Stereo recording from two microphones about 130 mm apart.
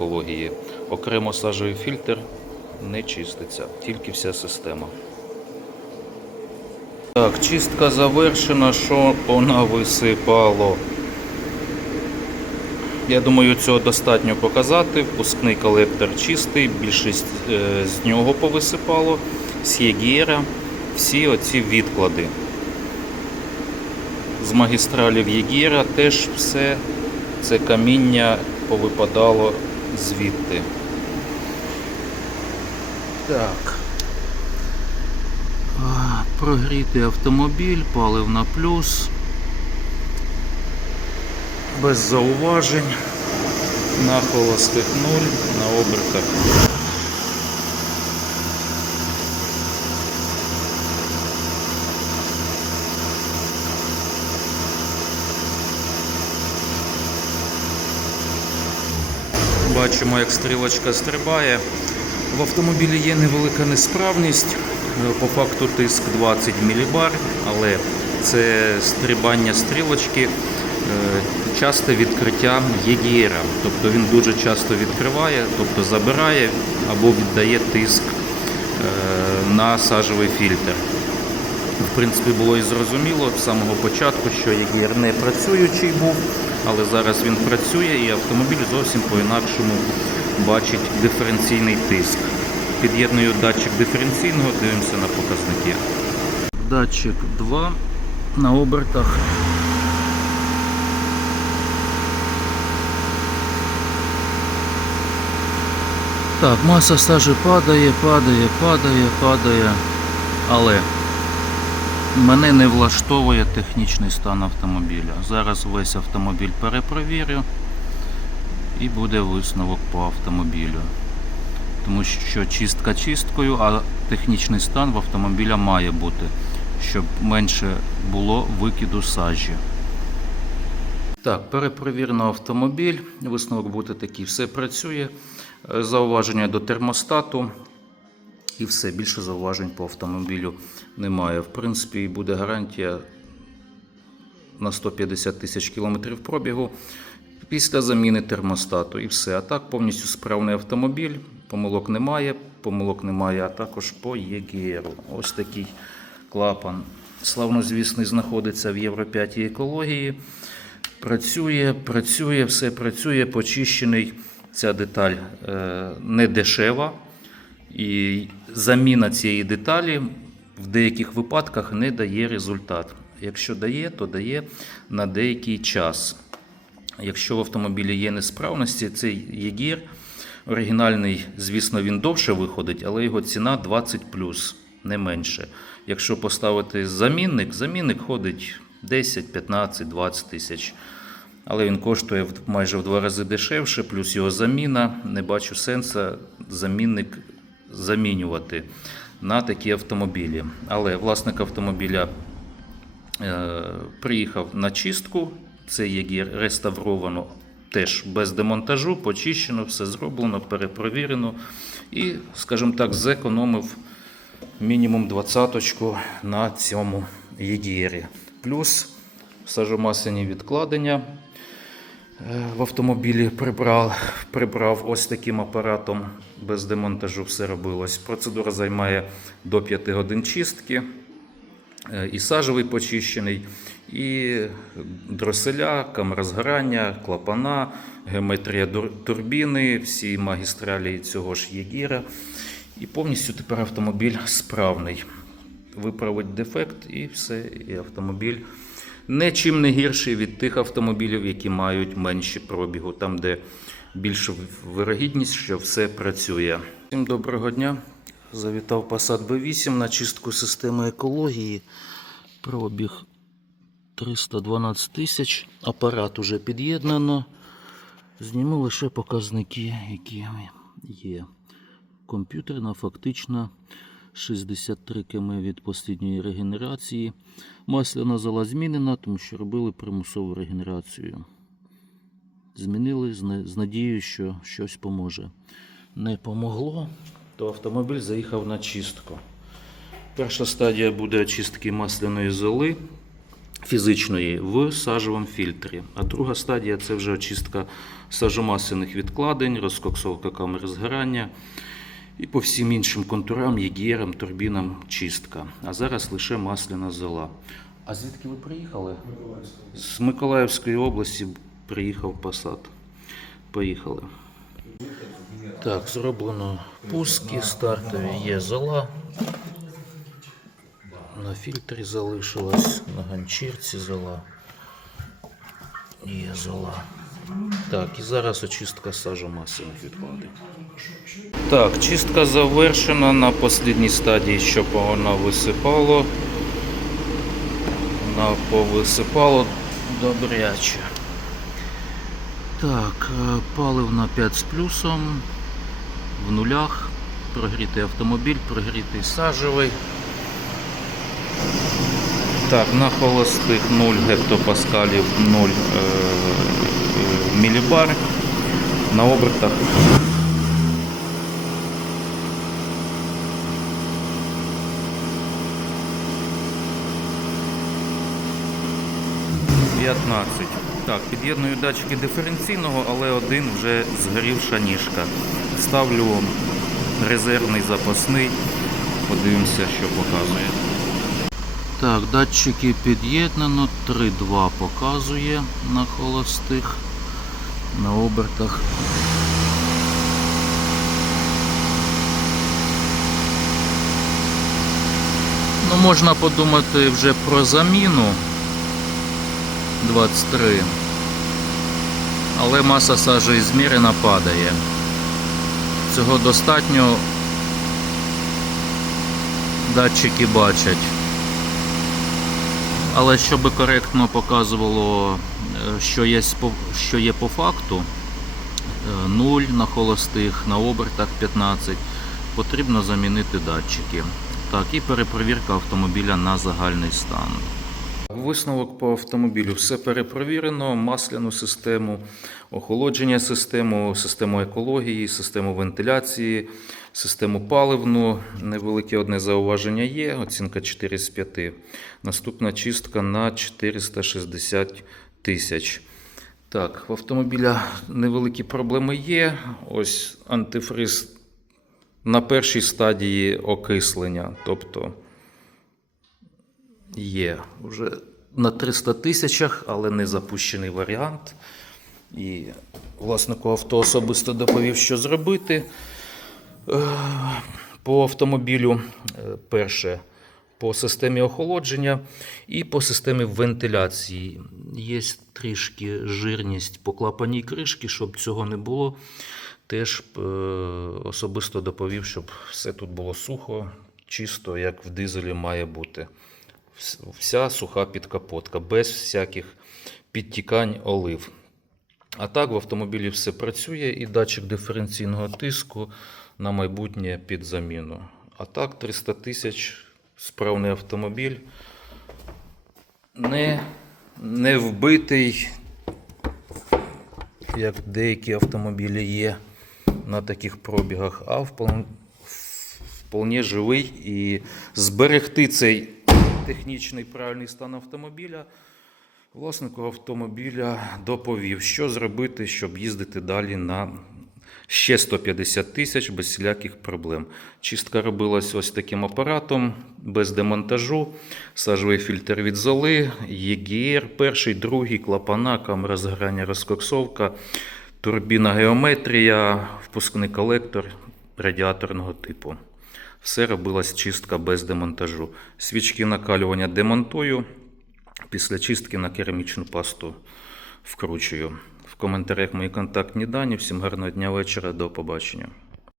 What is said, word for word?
екології. Окремо сажовий фільтр не чиститься, тільки вся система. Так, чистка завершена, що понависипало. Я думаю, цього достатньо показати. Впускний колектор чистий, більшість з нього повисипало, з Єгера, всі оці відклади. З магістралів Єгера теж все це каміння повипадало звідти. Так. Прогрітий автомобіль, палив на плюс. Без зауважень. На холостих нуль, на обертах. Бачимо, як стрілочка стрибає. В автомобілі є невелика несправність. По факту тиск двадцять мілібар, але це стрибання стрілочки, часте відкриття Єгера. Тобто він дуже часто відкриває, тобто забирає або віддає тиск на сажовий фільтр. В принципі, було і зрозуміло з самого початку, що Єгер не працюючий був, але зараз він працює і автомобіль зовсім по-інакшому бачить диференційний тиск. Під'єдную датчик диференційного, дивимося на показники. Датчик два на обертах. Так, маса сажі падає, падає, падає, падає, але мене не влаштовує технічний стан автомобіля. Зараз весь автомобіль перепровірю і буде висновок по автомобілю. Тому що чистка чисткою, а технічний стан в автомобіля має бути, щоб менше було викиду сажі. Так, перепровірено автомобіль, висновок буде такий, все працює, зауваження до термостату і все, більше зауважень по автомобілю немає. В принципі, буде гарантія на сто п'ятдесят тисяч кілометрів пробігу після заміни термостату і все. А так, повністю справний автомобіль, помилок немає, помилок немає, а також по Єгеру. Ось такий клапан славнозвісний знаходиться в Євро п'ять екології. Працює, працює, все працює, почищений. Ця деталь е, не дешева. І заміна цієї деталі в деяких випадках не дає результат. Якщо дає, то дає на деякий час. Якщо в автомобілі є несправності, цей Єгер оригінальний, звісно, він довше виходить, але його ціна двадцять плюс, не менше. Якщо поставити замінник, замінник ходить десять, п'ятнадцять, двадцять тисяч. Але він коштує майже в два рази дешевше, плюс його заміна. Не бачу сенсу замінник замінювати на такі автомобілі. Але власник автомобіля е, приїхав на чистку, цей Єгер реставровано, теж без демонтажу, почищено, все зроблено, перепровірено і, скажімо так, зекономив мінімум двадцяточку на цьому Єгері. Плюс сажомасляні відкладення в автомобілі прибрав, прибрав ось таким апаратом, без демонтажу все робилось. Процедура займає до п'яти годин чистки, і сажовий почищений, і дроселя, камера згорання, клапана, геометрія турбіни, всі магістралі цього ж Єгера. І повністю тепер автомобіль справний. Виправить дефект і все, і автомобіль нічим не гірший від тих автомобілів, які мають менші пробігу, там де більша вирогідність, що все працює. Всім доброго дня. Завітав Passat бі вісім на чистку системи екології. Пробіг триста дванадцять тисяч. Апарат уже під'єднано. Зніму лише показники, які є. Комп'ютерна фактично шістдесят три кілометри від останньої регенерації. Масляна зала змінена, тому що робили примусову регенерацію. Змінили з надією, що щось поможе. Не помогло, то автомобіль заїхав на чистку. Перша стадія буде очистки масляної золи фізичної в сажевому фільтрі. А друга стадія – це вже очистка сажомасляних відкладень, розкоксовка камери згорання і по всім іншим контурам, єгерам, турбінам чистка. А зараз лише масляна зола. А звідки ви приїхали? З Миколаївської області приїхав Passat. Поїхали. Так, зроблено пуски стартові, є зола. На фільтрі залишилась, на ганчірці зола. Є зола. Так, і зараз очистка сажомасляних відкладень. Так, чистка завершена на останній стадії, щоб вона висипало. Вона повисипало добряче. Так, паливна п'ять з плюсом, в нулях, прогрітий автомобіль, прогрітий сажевий. Так, на холостих нуль гектопаскалів, нуль е, е, мілібар, на обертах п'ятнадцять. Так, під'єдную датчики диференційного, але один вже згорівша ніжка. Ставлю резервний запасний, подивимося, що показує. Так, датчики під'єднано, три два показує на холостих, на обертах. Ну, можна подумати вже про заміну двадцять три, але маса сажі змірена, падає. Цього достатньо, датчики бачать. Але щоб коректно показувало, що є, що є по факту, нуль на холостих, на обертах п'ятнадцять, потрібно замінити датчики. Так, і перепровірка автомобіля на загальний стан. Висновок по автомобілю. Все перепровірено, масляну систему, охолодження систему, систему екології, систему вентиляції, систему паливну. Невелике одне зауваження є, оцінка чотири з п'яти. Наступна чистка на чотириста шістдесят тисяч. Так, в автомобіля невеликі проблеми є. Ось антифриз на першій стадії окислення, тобто є вже на триста тисячах, але не запущений варіант. І власнику авто особисто доповів, що зробити по автомобілю. Перше, по системі охолодження і по системі вентиляції. Є трішки жирність по клапанній кришці, щоб цього не було. Теж особисто доповів, щоб все тут було сухо, чисто, як в дизелі має бути. Вся суха підкапотка, без всяких підтікань олив. А так в автомобілі все працює, і датчик диференційного тиску на майбутнє під заміну. А так триста тисяч, справний автомобіль, не, не вбитий, як деякі автомобілі є на таких пробігах, а вполне, вполне живий. І зберегти цей технічний правильний стан автомобіля власнику автомобіля доповів, що зробити, щоб їздити далі на ще сто п'ятдесят тисяч без всіляких проблем. Чистка робилась ось таким апаратом, без демонтажу, сажовий фільтр від золи, ЄГР, перший, другий, клапана, камера згорання, розкоксовка, турбіна геометрія, впускний колектор радіаторного типу. Все робилась чистка без демонтажу. Свічки накалювання демонтую, після чистки на керамічну пасту вкручую. В коментарях мої контактні дані. Всім гарного дня, вечора, до побачення.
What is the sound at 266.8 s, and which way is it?
Speech, 10° left (ahead or behind).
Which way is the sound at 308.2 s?
35° right (ahead or behind).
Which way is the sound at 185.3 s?
10° left (ahead or behind).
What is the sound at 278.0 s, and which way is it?
Speech, centre (ahead or behind).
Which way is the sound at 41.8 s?
20° left (ahead or behind).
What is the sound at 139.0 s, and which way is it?
Speech, 25° left (ahead or behind).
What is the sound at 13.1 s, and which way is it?
Speech, 10° left (ahead or behind).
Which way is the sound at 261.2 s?
40° left (ahead or behind).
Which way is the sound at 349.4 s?
30° left (ahead or behind).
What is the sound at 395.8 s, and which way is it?
Speech, 25° left (ahead or behind).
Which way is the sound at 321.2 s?
5° left (ahead or behind).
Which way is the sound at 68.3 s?
10° left (ahead or behind).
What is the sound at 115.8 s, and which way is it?
Speech, 5° left (ahead or behind).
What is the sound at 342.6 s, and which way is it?
Speech, 10° left (ahead or behind).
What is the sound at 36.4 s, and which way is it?
Speech, 5° left (ahead or behind).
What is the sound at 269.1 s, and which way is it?
Speech, 5° right (ahead or behind).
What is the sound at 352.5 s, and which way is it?
Speech, 15° left (ahead or behind).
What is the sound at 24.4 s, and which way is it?
Speech, 5° left (ahead or behind).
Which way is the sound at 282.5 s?
Centre (ahead or behind).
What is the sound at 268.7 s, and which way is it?
Speech, 15° left (ahead or behind).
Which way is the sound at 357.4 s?
10° left (ahead or behind).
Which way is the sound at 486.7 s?
5° left (ahead or behind).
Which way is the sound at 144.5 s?
10° left (ahead or behind).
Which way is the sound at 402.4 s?
20° left (ahead or behind).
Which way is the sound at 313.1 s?
5° left (ahead or behind).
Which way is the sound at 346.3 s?
10° left (ahead or behind).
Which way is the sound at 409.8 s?
25° left (ahead or behind).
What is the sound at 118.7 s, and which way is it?
A man's voice, 10° left (ahead or behind).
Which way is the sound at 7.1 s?
10° left (ahead or behind).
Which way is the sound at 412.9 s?
10° left (ahead or behind).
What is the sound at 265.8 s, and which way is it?
A man's voice, 45° left (ahead or behind).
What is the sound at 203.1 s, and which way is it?
Speech, 10° left (ahead or behind).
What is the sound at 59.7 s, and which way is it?
A man's voice, 10° left (ahead or behind).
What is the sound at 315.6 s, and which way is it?
Speech, 10° left (ahead or behind).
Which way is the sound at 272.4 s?
Centre (ahead or behind).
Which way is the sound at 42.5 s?
5° left (ahead or behind).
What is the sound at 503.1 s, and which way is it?
Speech, 10° left (ahead or behind).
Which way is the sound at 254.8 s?
20° left (ahead or behind).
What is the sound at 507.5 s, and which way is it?
Speech, 20° left (ahead or behind).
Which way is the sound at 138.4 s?
20° left (ahead or behind).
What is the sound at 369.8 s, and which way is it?
Speech, 15° left (ahead or behind).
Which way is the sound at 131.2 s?
5° left (ahead or behind).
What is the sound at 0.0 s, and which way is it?
Speech, 5° left (ahead or behind).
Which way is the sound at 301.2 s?
5° left (ahead or behind).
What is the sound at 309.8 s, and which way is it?
Speech, centre (ahead or behind).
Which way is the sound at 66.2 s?
10° left (ahead or behind).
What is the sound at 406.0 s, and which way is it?
Speech, 20° left (ahead or behind).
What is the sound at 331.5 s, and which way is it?
Speech, 20° left (ahead or behind).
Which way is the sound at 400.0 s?
20° left (ahead or behind).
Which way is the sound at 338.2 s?
10° left (ahead or behind).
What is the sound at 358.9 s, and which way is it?
Speech, 10° left (ahead or behind).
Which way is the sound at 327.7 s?
5° left (ahead or behind).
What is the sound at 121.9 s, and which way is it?
Speech, 10° left (ahead or behind).